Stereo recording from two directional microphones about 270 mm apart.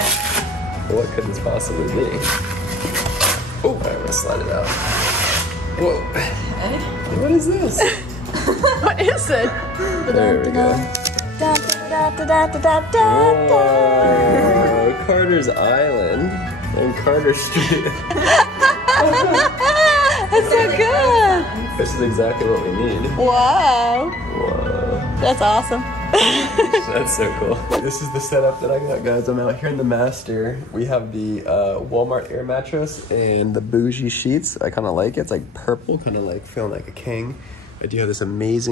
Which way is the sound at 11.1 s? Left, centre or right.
Centre.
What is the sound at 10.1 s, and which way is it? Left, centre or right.
Speech, centre.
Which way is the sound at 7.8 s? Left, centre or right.
Centre.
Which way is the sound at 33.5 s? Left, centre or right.
Centre.